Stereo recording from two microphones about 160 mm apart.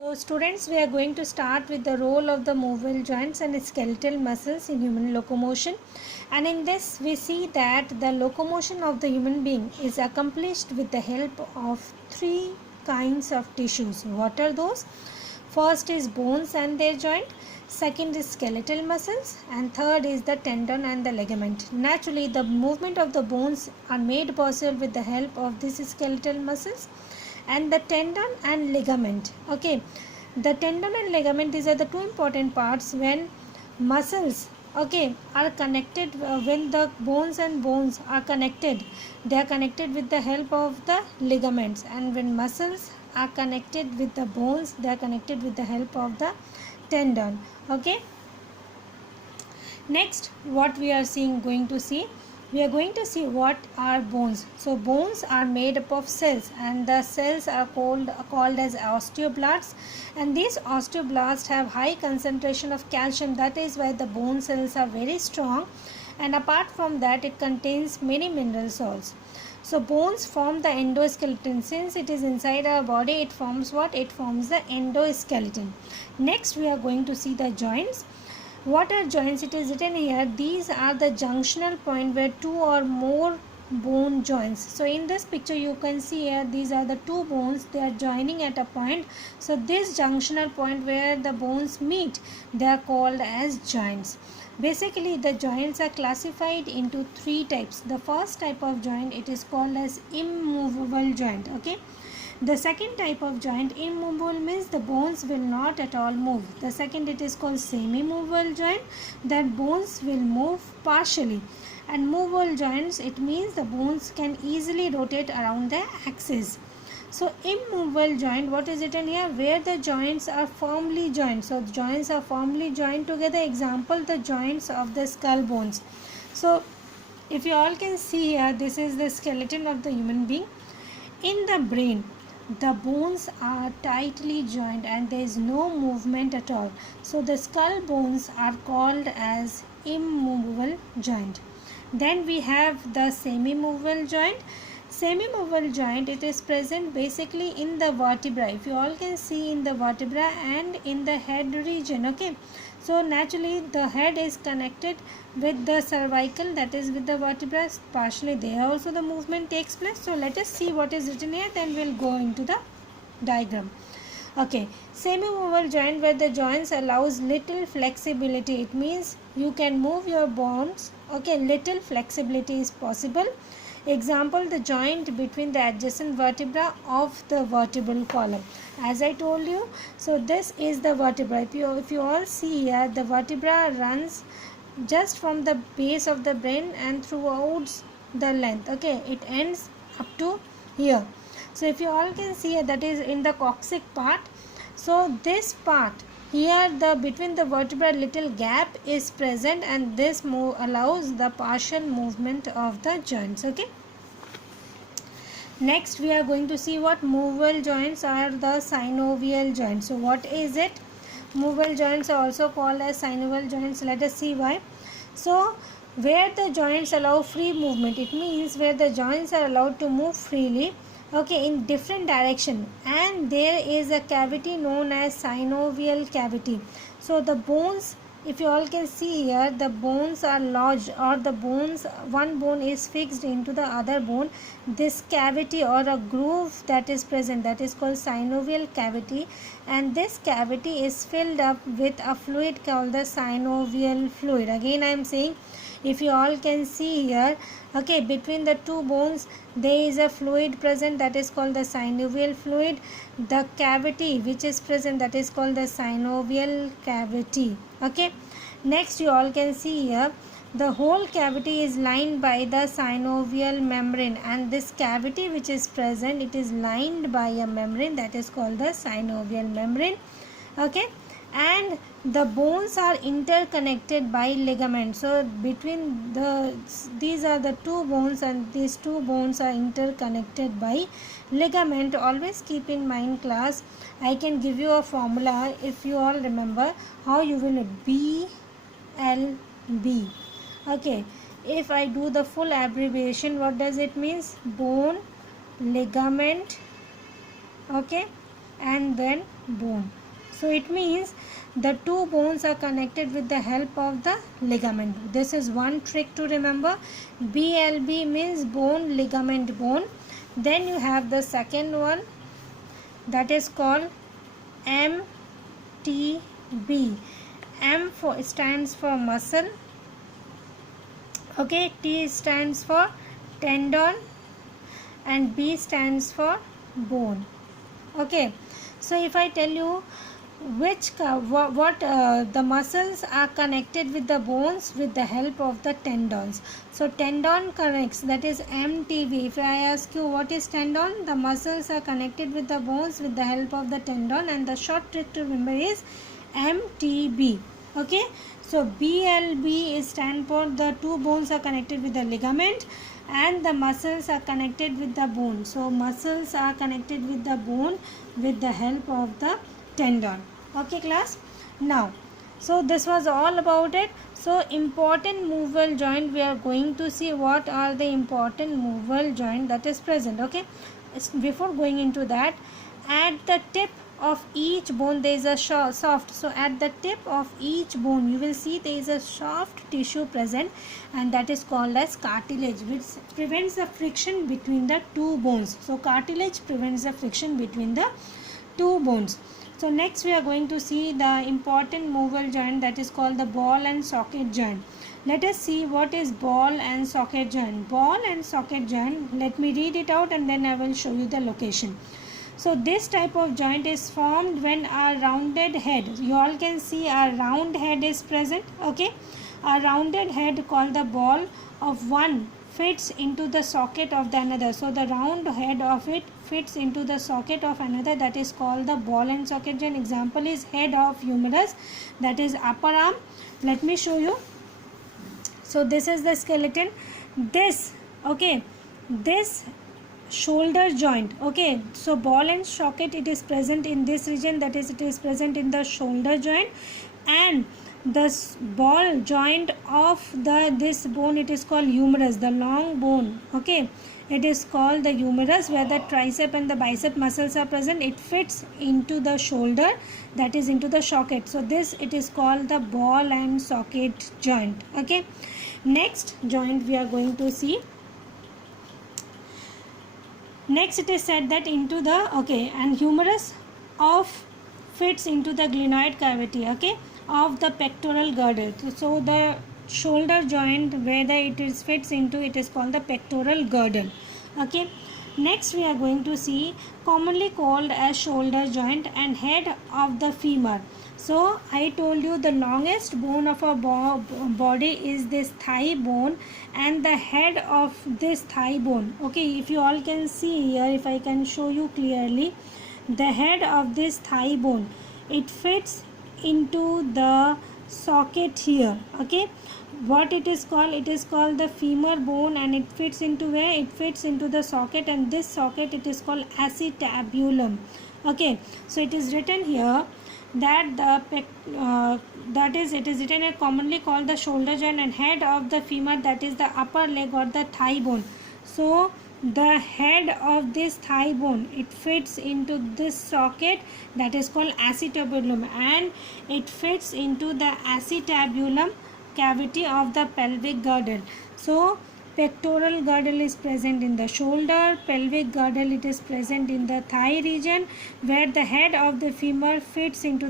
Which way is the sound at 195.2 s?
20° right (ahead or behind).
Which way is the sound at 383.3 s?
35° right (ahead or behind).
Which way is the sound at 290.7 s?
20° right (ahead or behind).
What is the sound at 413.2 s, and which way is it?
A woman's voice, 35° right (ahead or behind).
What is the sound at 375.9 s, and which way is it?
A woman's voice, 15° right (ahead or behind).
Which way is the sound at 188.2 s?
25° right (ahead or behind).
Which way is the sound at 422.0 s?
40° right (ahead or behind).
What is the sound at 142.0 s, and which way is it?
A woman's voice, 60° right (ahead or behind).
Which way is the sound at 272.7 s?
20° right (ahead or behind).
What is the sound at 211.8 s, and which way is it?
A woman's voice, 20° right (ahead or behind).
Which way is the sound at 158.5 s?
45° right (ahead or behind).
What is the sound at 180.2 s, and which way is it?
A woman's voice, 25° right (ahead or behind).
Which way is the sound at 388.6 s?
30° right (ahead or behind).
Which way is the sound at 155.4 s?
30° right (ahead or behind).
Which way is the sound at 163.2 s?
25° right (ahead or behind).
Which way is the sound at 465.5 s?
35° right (ahead or behind).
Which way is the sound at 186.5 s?
25° right (ahead or behind).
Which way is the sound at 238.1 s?
20° right (ahead or behind).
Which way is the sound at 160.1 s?
35° right (ahead or behind).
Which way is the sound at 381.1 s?
10° right (ahead or behind).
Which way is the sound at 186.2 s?
40° right (ahead or behind).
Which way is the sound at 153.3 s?
25° right (ahead or behind).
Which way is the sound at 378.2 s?
15° right (ahead or behind).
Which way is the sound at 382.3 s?
25° right (ahead or behind).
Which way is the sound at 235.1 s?
20° right (ahead or behind).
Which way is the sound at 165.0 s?
20° right (ahead or behind).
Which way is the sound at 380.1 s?
35° right (ahead or behind).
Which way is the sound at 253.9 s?
20° right (ahead or behind).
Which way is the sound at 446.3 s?
45° right (ahead or behind).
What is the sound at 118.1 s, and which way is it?
A woman's voice, 20° right (ahead or behind).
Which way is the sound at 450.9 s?
45° right (ahead or behind).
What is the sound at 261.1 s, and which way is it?
A woman's voice, 15° right (ahead or behind).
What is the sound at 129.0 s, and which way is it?
A woman's voice, 50° right (ahead or behind).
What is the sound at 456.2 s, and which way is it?
A woman's voice, 25° right (ahead or behind).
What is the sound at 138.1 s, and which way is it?
Speech, 40° right (ahead or behind).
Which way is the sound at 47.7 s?
25° right (ahead or behind).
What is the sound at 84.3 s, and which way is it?
A woman's voice, 25° right (ahead or behind).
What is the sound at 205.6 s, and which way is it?
A woman's voice, 25° right (ahead or behind).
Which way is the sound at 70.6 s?
25° right (ahead or behind).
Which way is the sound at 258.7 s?
20° right (ahead or behind).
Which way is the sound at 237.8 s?
35° right (ahead or behind).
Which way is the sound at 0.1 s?
20° right (ahead or behind).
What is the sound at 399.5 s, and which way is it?
A woman's voice, 25° right (ahead or behind).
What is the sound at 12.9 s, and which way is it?
A woman's voice, 20° right (ahead or behind).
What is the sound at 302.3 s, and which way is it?
A woman's voice, 25° right (ahead or behind).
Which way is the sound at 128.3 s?
25° right (ahead or behind).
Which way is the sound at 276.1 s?
20° right (ahead or behind).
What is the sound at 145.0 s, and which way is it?
A woman's voice, 30° right (ahead or behind).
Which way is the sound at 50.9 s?
25° right (ahead or behind).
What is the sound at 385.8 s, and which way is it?
A woman's voice, 30° right (ahead or behind).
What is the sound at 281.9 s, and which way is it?
A woman's voice, 20° right (ahead or behind).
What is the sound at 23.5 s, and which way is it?
Speech, 25° right (ahead or behind).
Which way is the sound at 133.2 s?
35° right (ahead or behind).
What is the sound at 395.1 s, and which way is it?
A woman's voice, 30° right (ahead or behind).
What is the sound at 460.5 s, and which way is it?
A woman's voice, 35° right (ahead or behind).